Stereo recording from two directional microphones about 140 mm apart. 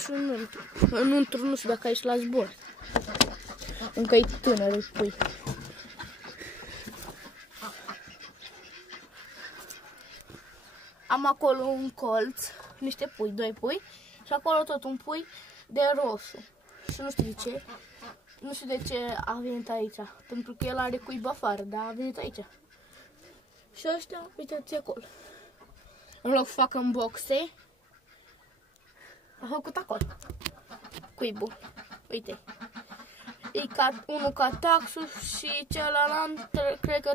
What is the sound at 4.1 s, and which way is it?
Speech, 20° left (ahead or behind).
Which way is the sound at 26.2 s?
60° left (ahead or behind).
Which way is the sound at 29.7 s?
15° left (ahead or behind).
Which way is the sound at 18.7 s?
15° left (ahead or behind).